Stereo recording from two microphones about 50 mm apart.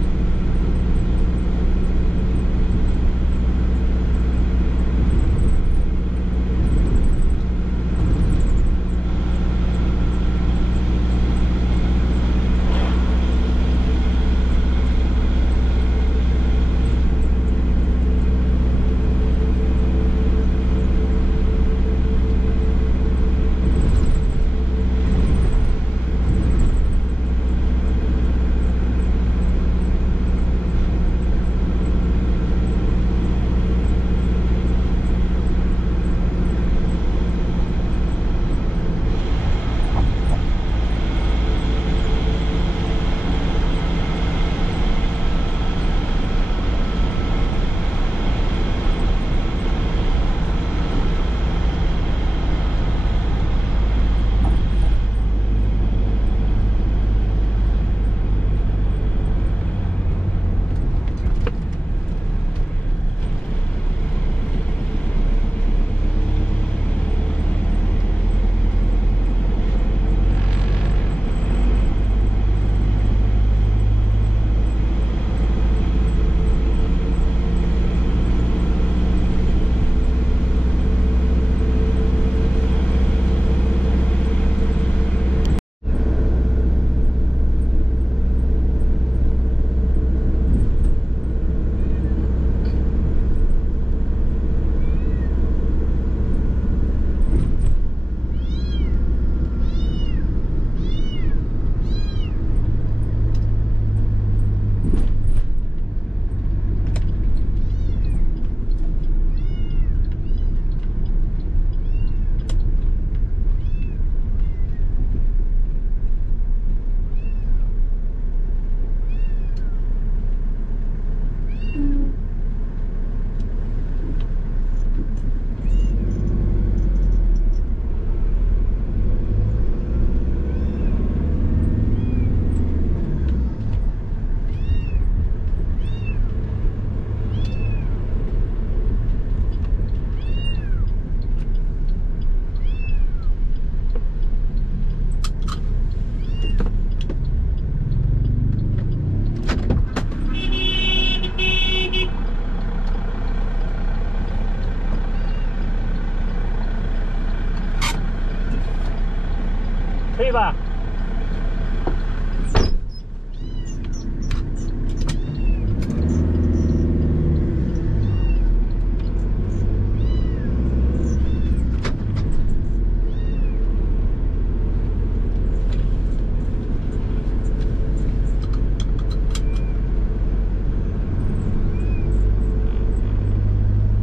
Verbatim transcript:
可以吧？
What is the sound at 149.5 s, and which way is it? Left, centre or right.
Vehicle, left.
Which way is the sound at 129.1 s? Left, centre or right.
Centre.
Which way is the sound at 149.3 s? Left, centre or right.
Centre.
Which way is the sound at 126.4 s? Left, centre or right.
Centre.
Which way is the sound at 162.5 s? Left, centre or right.
Left.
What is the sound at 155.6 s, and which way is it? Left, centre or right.
Vehicle, left.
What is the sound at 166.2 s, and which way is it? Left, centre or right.
Vehicle, centre.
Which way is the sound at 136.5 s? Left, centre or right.
Centre.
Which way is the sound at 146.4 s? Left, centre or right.
Centre.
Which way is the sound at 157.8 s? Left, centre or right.
Left.